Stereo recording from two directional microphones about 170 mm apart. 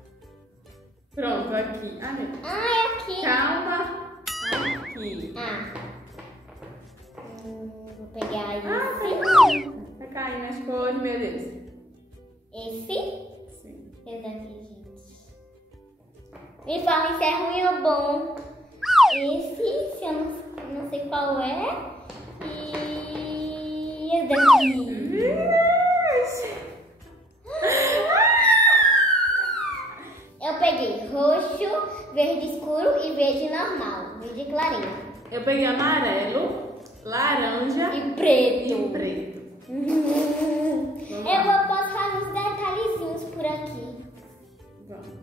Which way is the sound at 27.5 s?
15° right (ahead or behind).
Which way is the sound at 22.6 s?
5° left (ahead or behind).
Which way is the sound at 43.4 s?
10° left (ahead or behind).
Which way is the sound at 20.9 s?
5° left (ahead or behind).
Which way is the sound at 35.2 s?
15° right (ahead or behind).